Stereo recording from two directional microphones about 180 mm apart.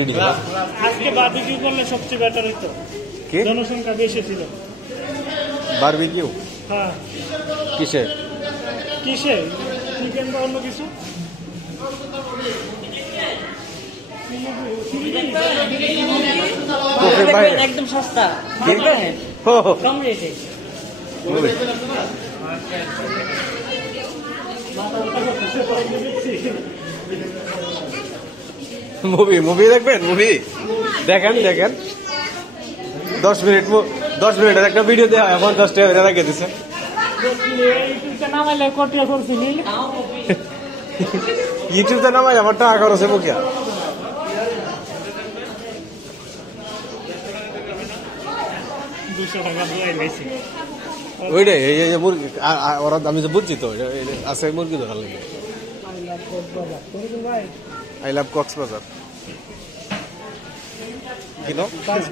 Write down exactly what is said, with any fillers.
আজকে বারবিকিউ করলে সবচেয়ে বেটার হতো, জনসংখ্যা বেশি ছিল। বারবিকিউ? হ্যাঁ। কিসে কিসে চিকেন বা অন্য কিছু? একদম সস্তা, কম রেটে। মুভি মুভি দেখবেন? মুভি দেখেন দেখেন দশ মিনিট দশ মিনিটের একটা ভিডিও দেওয়া হয়, পঞ্চাশ টাকা রেখে দিচ্ছে। ইউটিউবতে নামাই আমার টাকা খরচ হবো কিয়া? ওইটাই এই মুরগি ওরা আমি যে বুঝছি তো আছে মুরগি দেখার লাগে। I love Cox's Bazar. কিনো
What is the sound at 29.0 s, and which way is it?
A man's voice, 30° right (ahead or behind).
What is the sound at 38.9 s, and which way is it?
Speech, 15° left (ahead or behind).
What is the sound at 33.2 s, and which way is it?
A man's voice, 20° right (ahead or behind).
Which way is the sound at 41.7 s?
15° right (ahead or behind).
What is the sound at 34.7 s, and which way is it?
A man's voice, 30° right (ahead or behind).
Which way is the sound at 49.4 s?
55° right (ahead or behind).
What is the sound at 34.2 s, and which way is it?
Speech, 15° right (ahead or behind).